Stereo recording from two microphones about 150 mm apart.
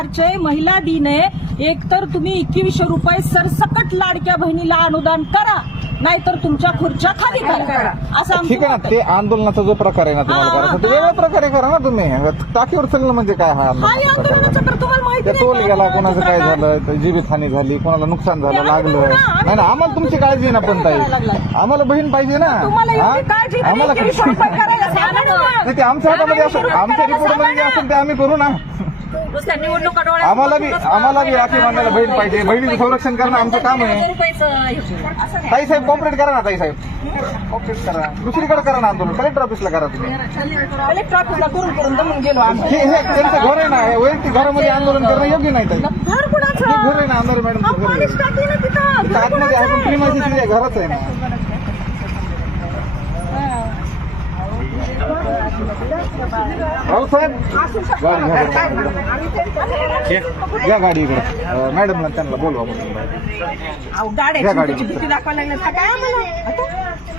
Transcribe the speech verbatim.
महिला दिन आहे, एकतर तुम्ही एकवीसशे रुपये सरसकट लाडक्या बहिणीला अनुदान करा, नाहीतर तुमच्या खुर्च्या खाली करा असं ठीक आहे ना. ते आंदोलनाचा जो प्रकार आहे ना तुम्हाला करायचा तो वेगळ्या प्रकारे करा ना तुम्ही. टाकीवर चालणं म्हणजे काय हा तुम्हाला माहिती टोल गेला, कोणाचं काय झालं, जीवितहानी झाली, कोणाला नुकसान झालं, लागलं नाही ना, आम्हाला तुमची काळजी आहे ना. पण ताई आम्हाला बहीण पाहिजे ना, आम्हाला ते आमच्या हातामध्ये असेल, आमच्या रिपोर्टमध्ये जे असेल ते आम्ही करू ना. आम्हाला बी आम्हाला बी राखी बांधायला बहीण पाहिजे, बहिणीचं संरक्षण करणं आमचं काम आहे. ताई साहेब कॉपरेट करा ना, ताई साहेब कॉपरेट करा, दुसरीकडे करा ना आंदोलन, कलेक्टर ऑफिसला करा तुम्ही. कलेक्टर ऑफिसला करून करून दमून गेलो आम्ही. हे त्यांचं घर आहे ना, वैयक्तिक घरामध्ये आंदोलन करणं योग्य नाही. घर कुणाचं घर आहे ना अंधार मॅडम, आतमध्ये आहे प्रिमायसिस घरच आहे ना. राऊत साहेब या गाडी इकडे मॅडमला त्यांना बोलवा, गाडी भीती दाखवायला लागल्या.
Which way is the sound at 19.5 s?
40° right (ahead or behind).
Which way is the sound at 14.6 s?
35° left (ahead or behind).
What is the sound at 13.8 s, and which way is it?
Speech, 35° left (ahead or behind).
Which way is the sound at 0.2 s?
45° left (ahead or behind).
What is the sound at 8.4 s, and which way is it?
Speech, 40° right (ahead or behind).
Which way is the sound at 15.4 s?
40° right (ahead or behind).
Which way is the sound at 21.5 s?
40° right (ahead or behind).